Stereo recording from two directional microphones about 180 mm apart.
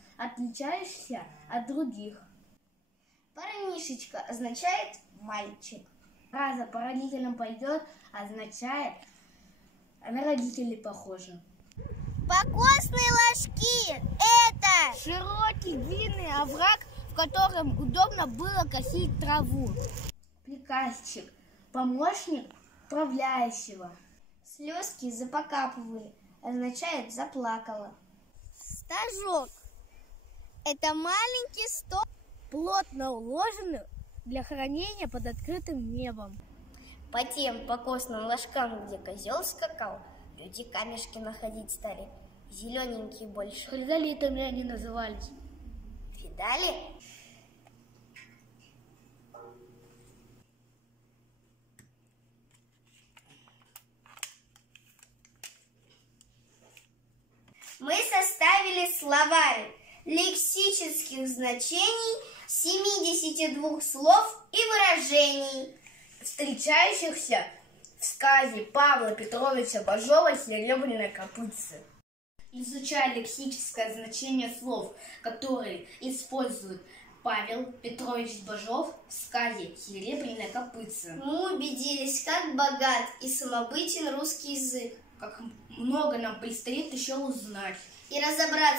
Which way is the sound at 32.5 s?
10° right (ahead or behind).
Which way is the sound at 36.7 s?
25° left (ahead or behind).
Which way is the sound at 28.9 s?
15° left (ahead or behind).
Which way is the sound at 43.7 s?
25° right (ahead or behind).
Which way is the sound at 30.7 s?
20° left (ahead or behind).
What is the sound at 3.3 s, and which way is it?
A child's voice, centre (ahead or behind).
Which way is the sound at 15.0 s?
15° left (ahead or behind).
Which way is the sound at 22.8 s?
15° left (ahead or behind).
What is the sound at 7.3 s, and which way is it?
A woman's voice, 15° left (ahead or behind).